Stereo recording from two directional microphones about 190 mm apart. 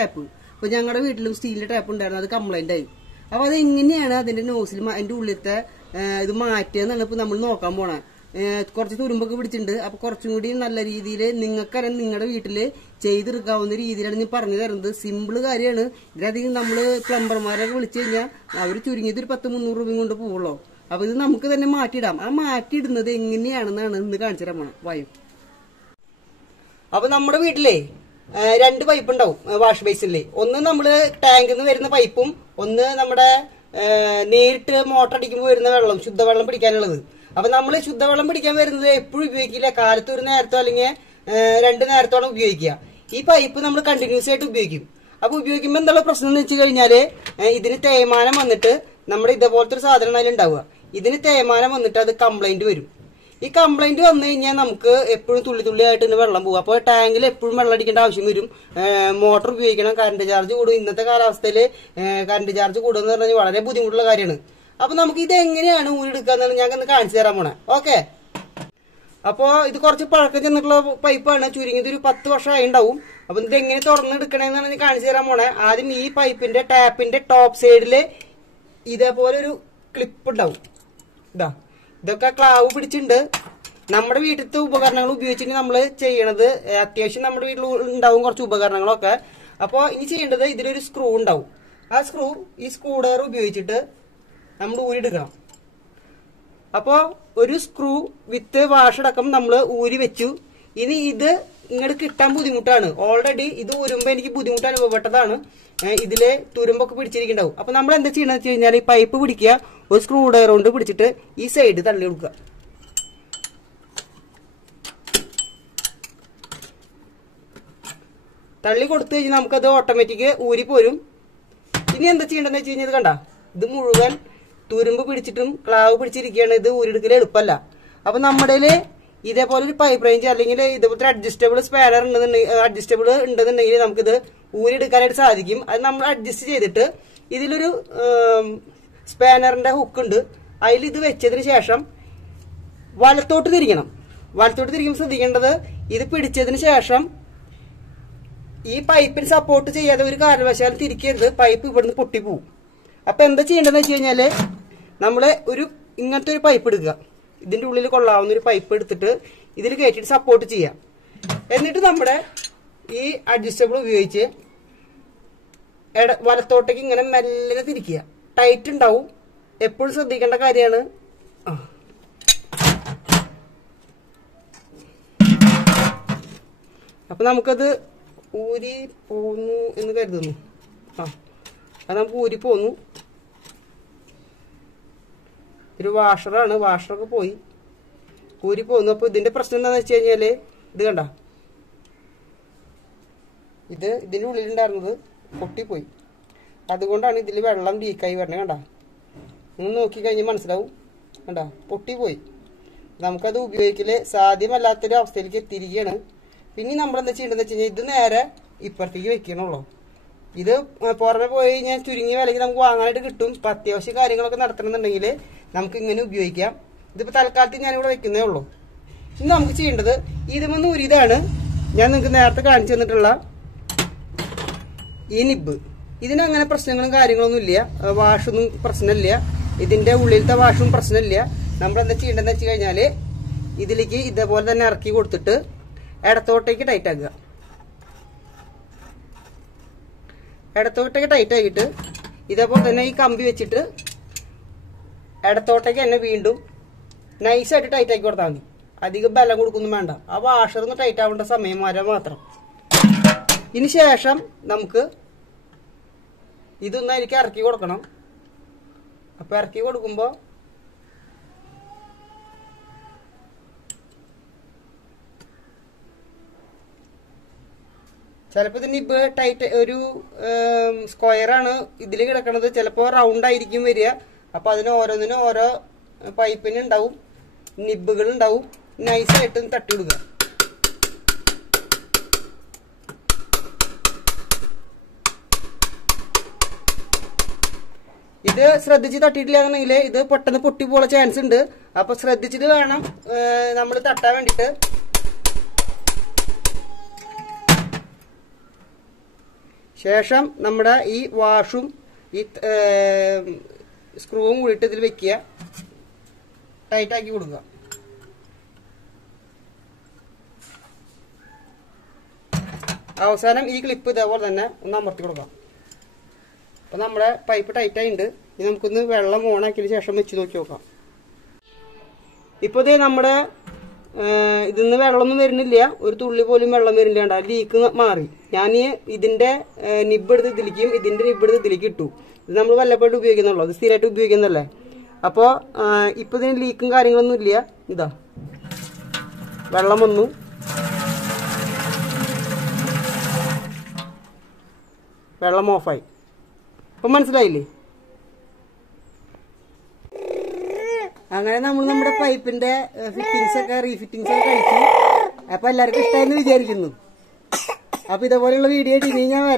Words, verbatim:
Tap. അപ്പൊ ഞങ്ങളുടെ വീട്ടിലും സ്റ്റീലിന്റെ ടാപ്പ് ഉണ്ടായിരുന്നു, അത് കംപ്ലൈന്റ് ആയി. അപ്പൊ അത് എങ്ങനെയാണ് അതിന്റെ നോസിൽ അതിന്റെ ഉള്ളിലത്തെ ഇത് മാറ്റിയെന്നാണ് ഇപ്പൊ നമ്മൾ നോക്കാൻ പോണേ. കുറച്ച് തുരുമ്പൊക്കെ പിടിച്ചിട്ടുണ്ട്. അപ്പൊ കുറച്ചും കൂടി നല്ല രീതിയിൽ നിങ്ങൾക്കറിയാം നിങ്ങളുടെ വീട്ടില് ചെയ്തെടുക്കാവുന്ന രീതിയിലാണ് ഞാൻ പറഞ്ഞു തരുന്നത്. സിമ്പിള് കാര്യമാണ്. ഇതിലധികം നമ്മള് പ്ലംബർമാരൊക്കെ വിളിച്ചു കഴിഞ്ഞാൽ അവർ ചുരുങ്ങിയത് ഒരു പത്ത് മുന്നൂറ് രൂപയും കൊണ്ട് പോവുള്ളൂ. അപ്പൊ ഇത് നമുക്ക് തന്നെ മാറ്റിയിടാം. ആ മാറ്റിയിടുന്നത് എങ്ങനെയാണെന്നാണ് ഇന്ന് കാണിച്ചു തരാൻ പോണം. വായു. അപ്പൊ നമ്മുടെ വീട്ടിലെ രണ്ട് പൈപ്പ് ഉണ്ടാവും വാഷ് ബേസിനില്. ഒന്ന് നമ്മള് ടാങ്കിൽ നിന്ന് വരുന്ന പൈപ്പും ഒന്ന് നമ്മുടെ നേരിട്ട് മോട്ടർ അടിക്കുമ്പോൾ വരുന്ന വെള്ളം, ശുദ്ധവെള്ളം പിടിക്കാനുള്ളത്. അപ്പൊ നമ്മള് ശുദ്ധവെള്ളം പിടിക്കാൻ വരുന്നത് എപ്പോഴും ഉപയോഗിക്കില്ല. കാലത്ത് ഒരു നേരത്തോ അല്ലെങ്കിൽ രണ്ടു നേരത്തോളം ഉപയോഗിക്കുക. ഈ പൈപ്പ് നമ്മൾ കണ്ടിന്യൂസ് ആയിട്ട് ഉപയോഗിക്കും. അപ്പൊ ഉപയോഗിക്കുമ്പോൾ എന്നുള്ള പ്രശ്നം എന്ന് വെച്ച് കഴിഞ്ഞാല് ഇതിന് തേയ്മാനം വന്നിട്ട് നമ്മുടെ ഇതേപോലത്തെ ഒരു സാധനം അതിലുണ്ടാവുക. ഇതിന് തേയ്മാനം വന്നിട്ട് അത് കംപ്ലൈന്റ് വരും. ഈ കംപ്ലൈന്റ് വന്നു കഴിഞ്ഞാൽ നമുക്ക് എപ്പോഴും തുള്ളി തുള്ളി ആയിട്ട് തന്നെ വെള്ളം പോകും. അപ്പോൾ ടാങ്കിൽ എപ്പോഴും വെള്ളം അടിക്കേണ്ട ആവശ്യം വരും. മോട്ടർ ഉപയോഗിക്കണം. കറണ്ട് ചാർജ് കൂടും. ഇന്നത്തെ കാലാവസ്ഥയിൽ കറണ്ട് ചാർജ് കൂടുക എന്ന് പറഞ്ഞാൽ വളരെ ബുദ്ധിമുട്ടുള്ള കാര്യമാണ്. അപ്പൊ നമുക്ക് ഇത് എങ്ങനെയാണ് ഊരെടുക്കാന്നാണ് ഞാൻ ഒന്ന് കാണിച്ചു തരാൻ പോണേ. ഓക്കെ. അപ്പോ ഇത് കുറച്ച് പഴക്കം ചെന്നിട്ടുള്ള പൈപ്പാണ്. ചുരുങ്ങിയത് ഒരു പത്ത് വർഷമായി ഉണ്ടാവും. അപ്പൊ ഇത് എങ്ങനെ തുറന്നെടുക്കണേന്നാണ് ഞാൻ കാണിച്ചു തരാൻ പോണേ. ആദ്യം ഈ പൈപ്പിന്റെ ടാപ്പിന്റെ ടോപ്പ് സൈഡില് ഇതേപോലെ ഒരു ക്ലിപ്പ് ഉണ്ടാവും. ഇതാ ഇതൊക്കെ ക്ലാവ് പിടിച്ചിട്ടുണ്ട്. നമ്മുടെ വീട്ടിലത്തെ ഉപകരണങ്ങൾ ഉപയോഗിച്ചിട്ട് നമ്മള് ചെയ്യണത് അത്യാവശ്യം നമ്മുടെ വീട്ടിൽ ഉണ്ടാവും കുറച്ച് ഉപകരണങ്ങളൊക്കെ. അപ്പൊ ഇനി ചെയ്യേണ്ടത് ഇതിലൊരു സ്ക്രൂ ഉണ്ടാവും. ആ സ്ക്രൂ ഈ സ്ക്രൂ ഡ്രൈവർ ഉപയോഗിച്ചിട്ട് നമ്മൾ ഊരിയെടുക്കണം. അപ്പോ ഒരു സ്ക്രൂ വിത്ത് വാഷടക്കം നമ്മൾ ഊരി വെച്ചു. ഇനി ഇത് ഇങ്ങോട്ട് കിട്ടാൻ ബുദ്ധിമുട്ടാണ്. ഓൾറെഡി ഇത് ഊരുമ്പോ എനിക്ക് ബുദ്ധിമുട്ട് അനുഭവപ്പെട്ടതാണ്. ഇതിലെ തുരുമ്പൊക്കെ പിടിച്ചിരിക്കുന്നുണ്ടാവും. അപ്പൊ നമ്മൾ എന്താ ചെയ്യണമെന്ന് വെച്ച് കഴിഞ്ഞാൽ ഈ പൈപ്പ് പിടിക്കുക, ഒരു സ്ക്രൂ ഡ്രൈവർ കൊണ്ട് പിടിച്ചിട്ട് ഈ സൈഡ് തള്ളി കൊടുക്കുക. തള്ളി കൊടുത്തു കഴിഞ്ഞാൽ നമുക്കത് ഓട്ടോമാറ്റിക് ഊരി പോരും. ഇനി എന്താ ചെയ്യേണ്ടതെന്ന് വെച്ച് കഴിഞ്ഞാൽ ഇത് കണ്ട, ഇത് മുഴുവൻ തുരുമ്പ് പിടിച്ചിട്ടും ക്ലാവ് പിടിച്ചിരിക്കുകയാണ്. ഇത് ഊരിയെടുക്കൽ എളുപ്പമല്ല. അപ്പൊ നമ്മുടെ ഇതേപോലെ ഒരു പൈപ്പ് റേഞ്ച് അല്ലെങ്കിൽ ഇതേപോലത്തെ അഡ്ജസ്റ്റബിൾ സ്പാനർ ഉണ്ടെന്നുണ്ടെങ്കിൽ അഡ്ജസ്റ്റബിൾ ഉണ്ടെന്നുണ്ടെങ്കിൽ നമുക്കിത് ഊരിയെടുക്കാനായിട്ട് സാധിക്കും. അത് നമ്മൾ അഡ്ജസ്റ്റ് ചെയ്തിട്ട് ഇതിലൊരു സ്പാനറിന്റെ ഹുക്ക് ഉണ്ട്. അതിൽ ഇത് വെച്ചതിന് ശേഷം വലത്തോട്ട് തിരിക്കണം. വലത്തോട്ട് തിരിക്കുമ്പോൾ ശ്രദ്ധിക്കേണ്ടത് ഇത് പിടിച്ചതിന് ശേഷം ഈ പൈപ്പിന് സപ്പോർട്ട് ചെയ്യാതെ ഒരു കാരണവശാലും തിരിക്കരുത്. പൈപ്പ് ഇവിടുന്ന് പൊട്ടിപ്പോവും. അപ്പൊ എന്താ ചെയ്യേണ്ടതെന്ന് വെച്ച് കഴിഞ്ഞാല് നമ്മള് ഒരു ഇങ്ങനത്തെ ഒരു പൈപ്പ് എടുക്കുക. ഇതിന്റെ ഉള്ളിൽ കൊള്ളാവുന്ന ഒരു പൈപ്പ് എടുത്തിട്ട് ഇതിൽ കയറ്റിട്ട് സപ്പോർട്ട് ചെയ്യാം. എന്നിട്ട് നമ്മുടെ ഈ അഡ്ജസ്റ്റബിൾ ഉപയോഗിച്ച് വലത്തോട്ടേക്ക് ഇങ്ങനെ മെല്ലെ തിരിക്കുക. ടൈറ്റ് ഉണ്ടാവും. എപ്പോഴും ശ്രദ്ധിക്കേണ്ട കാര്യമാണ്. അപ്പൊ നമുക്കത് ഊരി പോന്നു എന്ന് കരുതുന്നു. ആ അത് നമുക്ക് ഊരി പോന്നു. ഒരു വാഷറാണ്. വാഷറൊക്കെ പോയി ഊരി പോന്നു. അപ്പൊ ഇതിന്റെ പ്രശ്നം എന്താണെന്ന് വെച്ച് കഴിഞ്ഞാല് ഇത് കണ്ട ഇത് ഇതിൻ്റെ ഉള്ളിലുണ്ടായിരുന്നത് പൊട്ടിപ്പോയി. അതുകൊണ്ടാണ് ഇതിൽ വെള്ളം ലീക്കായി വരണേ. കണ്ട, നിങ്ങൾ നോക്കിക്കഴിഞ്ഞാൽ മനസ്സിലാവും. കണ്ട, പൊട്ടിപ്പോയി. നമുക്കത് ഉപയോഗിക്കൽ സാധ്യമല്ലാത്തൊരു അവസ്ഥയിലേക്ക് എത്തിയിരിക്കുകയാണ്. പിന്നെ നമ്മളെന്താ ചെയ്യേണ്ടതെന്ന് വെച്ച് കഴിഞ്ഞാൽ ഇത് നേരെ ഇപ്പുറത്തേക്ക് വെക്കണുള്ളൂ. ഇത് പുറമെ പോയി കഴിഞ്ഞാൽ ചുരുങ്ങിയ വിലയ്ക്ക് നമുക്ക് വാങ്ങാനായിട്ട് കിട്ടും. ഇപ്പം അത്യാവശ്യ കാര്യങ്ങളൊക്കെ നടത്തണമെന്നുണ്ടെങ്കിൽ നമുക്ക് ഇങ്ങനെ ഉപയോഗിക്കാം. ഇതിപ്പോൾ തൽക്കാലത്ത് ഞാനിവിടെ വെക്കുന്നേ ഉള്ളൂ. ഇന്ന് നമുക്ക് ചെയ്യേണ്ടത് ഇതുമെന്ന് ഉരിതാണ് ഞാൻ നിങ്ങൾക്ക് നേരത്തെ കാണിച്ചു തന്നിട്ടുള്ള ഈ നിബ്. ഇതിനങ്ങനെ പ്രശ്നങ്ങളും കാര്യങ്ങളൊന്നും ഇല്ല, വാഷൊന്നും പ്രശ്നമില്ല, ഇതിന്റെ ഉള്ളിലത്തെ വാഷും പ്രശ്നമില്ല. നമ്മളെന്താ ചെയ്യേണ്ടതെന്ന് വെച്ച് കഴിഞ്ഞാൽ ഇതിലേക്ക് ഇതേപോലെ തന്നെ ഇറക്കി കൊടുത്തിട്ട് ഇടത്തോട്ടേക്ക് ടൈറ്റ് ആക്കുക. ഇടത്തോട്ടേക്ക് ടൈറ്റ് ആക്കിയിട്ട് ഇതേപോലെ തന്നെ ഈ കമ്പി വെച്ചിട്ട് ഇടത്തോട്ടേക്ക് തന്നെ വീണ്ടും നൈസായിട്ട് ടൈറ്റ് ആക്കി കൊടുത്താൽ മതി. അധികം ബലം കൊടുക്കൊന്നും വേണ്ട. ആ വാഷറൊന്ന് ടൈറ്റ് ആവേണ്ട സമയം വരെ മാത്രം. ഇതിന് ശേഷം നമുക്ക് ഇതൊന്നും എനിക്ക് ഇറക്കി കൊടുക്കണം. അപ്പൊ ഇറക്കി കൊടുക്കുമ്പോ ചിലപ്പോ ഇതിന് ഇപ്പൊ ടൈറ്റ് ഒരു സ്ക്വയറാണ് ഇതിൽ കിടക്കണത്, ചിലപ്പോ റൗണ്ട് ആയിരിക്കും വരിക. അപ്പൊ അതിന് ഓരോന്നിനും ഓരോ പൈപ്പിന് ഉണ്ടാവും, നിബുകൾ ഉണ്ടാവും. നൈസായിട്ട് തട്ടിവിടുക. ഇത് ശ്രദ്ധിച്ച് തട്ടിയിട്ടില്ലാന്നുണ്ടെങ്കിൽ ഇത് പെട്ടെന്ന് പൊട്ടിപ്പോള ചാൻസ് ഉണ്ട്. അപ്പൊ ശ്രദ്ധിച്ചിട്ട് വേണം നമ്മൾ തട്ടാൻ വേണ്ടിട്ട്. ശേഷം നമ്മുടെ ഈ വാഷും ഈ സ്ക്രൂവും കൂടിയിട്ട് ഇതിൽ വെക്കുക, ടൈറ്റാക്കി കൊടുക്കുക. അവസാനം ഈ ക്ലിപ്പ് ഇതേപോലെ തന്നെ ഒന്ന് അമർത്തി കൊടുക്കാം. അപ്പൊ നമ്മുടെ പൈപ്പ് ടൈറ്റായിട്ടുണ്ട്. ഇനി നമുക്കൊന്ന് വെള്ളം ഓണാക്കിയതിന് ശേഷം വെച്ച് നോക്കി നോക്കാം. ഇപ്പൊ ഇതേ നമ്മുടെ ഇതിന്ന് വെള്ളമൊന്നും വരുന്നില്ല, ഒരു തുള്ളി പോലും വെള്ളം വരുന്നില്ല. ലീക്ക് മാറി. ഞാൻ ഇതിന്റെ നിബെടുത്ത് ഇതിലേക്കും ഇതിന്റെ നിബെടുത്ത് ഇതിലേക്ക് ഇട്ടു. ഇത് നമ്മൾ വല്ലപ്പോഴും ഉപയോഗിക്കുന്നുള്ളൂ, അത് സ്ഥിരമായിട്ട് ഉപയോഗിക്കുന്നല്ലേ. അപ്പോൾ ഇപ്പൊ ഇതിന് ലീക്കും കാര്യങ്ങളൊന്നും ഇല്ല. ഇതാ വെള്ളം വന്നു. വെള്ളം ഓഫായി. ഇപ്പൊ മനസ്സിലായില്ലേ? അങ്ങനെ നമ്മൾ നമ്മുടെ പൈപ്പിന്റെ ഫിറ്റിങ്സ് ഒക്കെ റീഫിറ്റിങ്സ് ഒക്കെ കഴിച്ചു. അപ്പൊ എല്ലാവർക്കും ഇഷ്ടമായെന്ന് വിചാരിക്കുന്നു. അപ്പൊ ഇതേപോലെയുള്ള വീഡിയോ ആയിട്ട് ഇനി ഞാൻ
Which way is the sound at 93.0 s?
40° left (ahead or behind).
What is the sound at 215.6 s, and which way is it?
Speech, 45° left (ahead or behind).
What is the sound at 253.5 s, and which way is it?
Speech, 50° left (ahead or behind).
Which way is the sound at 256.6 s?
50° left (ahead or behind).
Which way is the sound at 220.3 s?
45° left (ahead or behind).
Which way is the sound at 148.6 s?
40° left (ahead or behind).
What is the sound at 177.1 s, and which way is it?
Speech, 30° left (ahead or behind).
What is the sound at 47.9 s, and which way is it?
A man's voice, 35° left (ahead or behind).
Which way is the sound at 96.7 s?
35° left (ahead or behind).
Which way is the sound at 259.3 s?
50° left (ahead or behind).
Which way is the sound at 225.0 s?
55° left (ahead or behind).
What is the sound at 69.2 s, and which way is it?
A man's voice, 35° left (ahead or behind).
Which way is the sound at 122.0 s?
35° left (ahead or behind).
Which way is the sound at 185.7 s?
40° left (ahead or behind).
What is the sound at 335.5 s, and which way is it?
Speech, 20° left (ahead or behind).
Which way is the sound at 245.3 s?
50° left (ahead or behind).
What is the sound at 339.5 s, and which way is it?
Speech, 20° left (ahead or behind).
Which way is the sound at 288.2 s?
55° left (ahead or behind).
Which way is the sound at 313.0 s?
55° left (ahead or behind).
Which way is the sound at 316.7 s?
55° left (ahead or behind).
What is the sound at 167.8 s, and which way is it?
Speech, 45° left (ahead or behind).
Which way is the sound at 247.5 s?
45° left (ahead or behind).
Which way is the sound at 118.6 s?
40° left (ahead or behind).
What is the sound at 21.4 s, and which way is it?
Speech, 50° left (ahead or behind).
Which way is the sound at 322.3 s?
40° left (ahead or behind).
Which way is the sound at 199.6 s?
30° left (ahead or behind).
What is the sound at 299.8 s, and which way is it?
Speech, 55° left (ahead or behind).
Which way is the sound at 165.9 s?
40° left (ahead or behind).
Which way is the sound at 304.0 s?
60° left (ahead or behind).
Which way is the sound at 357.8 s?
20° left (ahead or behind).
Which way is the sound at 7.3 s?
45° left (ahead or behind).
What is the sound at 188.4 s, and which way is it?
Speech, 35° left (ahead or behind).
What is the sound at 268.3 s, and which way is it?
Speech, 60° left (ahead or behind).